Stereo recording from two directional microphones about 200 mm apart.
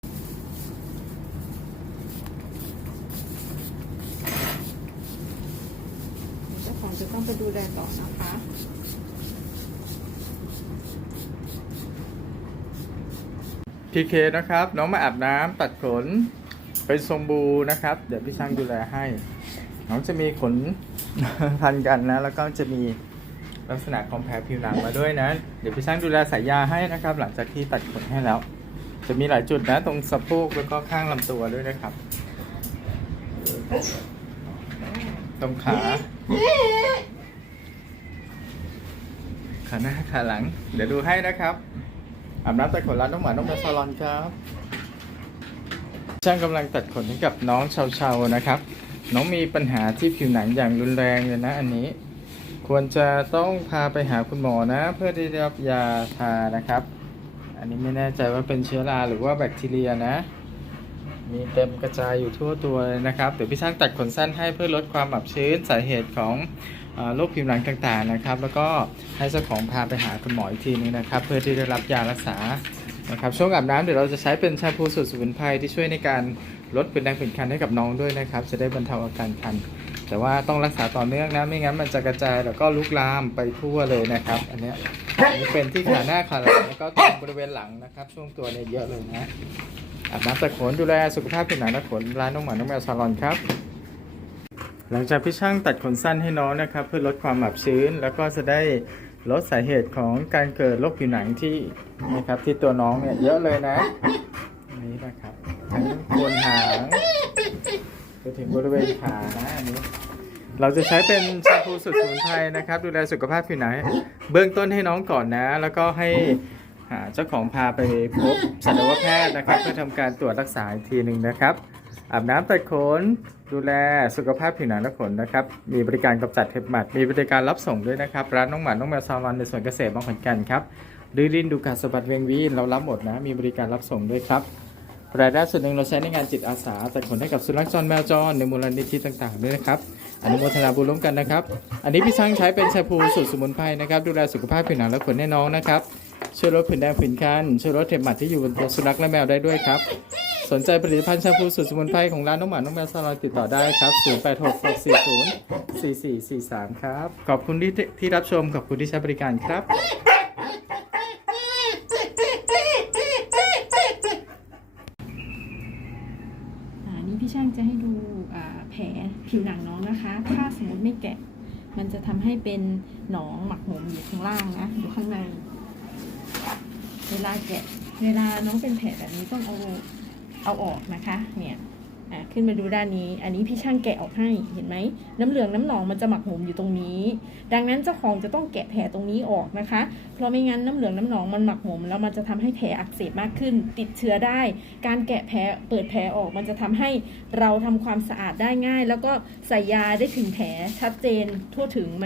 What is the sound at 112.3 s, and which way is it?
Speech, 5° right (ahead or behind).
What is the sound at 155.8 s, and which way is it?
Speech, 20° left (ahead or behind).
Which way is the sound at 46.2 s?
Centre (ahead or behind).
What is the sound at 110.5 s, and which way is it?
Speech, 10° left (ahead or behind).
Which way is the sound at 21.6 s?
15° right (ahead or behind).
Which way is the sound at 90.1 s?
5° right (ahead or behind).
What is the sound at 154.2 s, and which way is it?
Speech, 30° left (ahead or behind).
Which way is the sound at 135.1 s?
15° left (ahead or behind).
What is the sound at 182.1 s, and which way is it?
A woman's voice, 40° right (ahead or behind).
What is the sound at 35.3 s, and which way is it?
A man's voice, 5° right (ahead or behind).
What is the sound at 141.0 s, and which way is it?
Speech, 40° left (ahead or behind).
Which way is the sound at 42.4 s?
15° right (ahead or behind).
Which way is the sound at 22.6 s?
10° right (ahead or behind).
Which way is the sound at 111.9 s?
5° right (ahead or behind).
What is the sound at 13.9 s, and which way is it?
Speech, centre (ahead or behind).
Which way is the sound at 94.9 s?
Centre (ahead or behind).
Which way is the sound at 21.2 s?
Centre (ahead or behind).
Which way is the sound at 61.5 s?
10° right (ahead or behind).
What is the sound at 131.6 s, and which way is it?
Speech, 20° left (ahead or behind).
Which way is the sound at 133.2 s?
35° left (ahead or behind).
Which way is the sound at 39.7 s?
Centre (ahead or behind).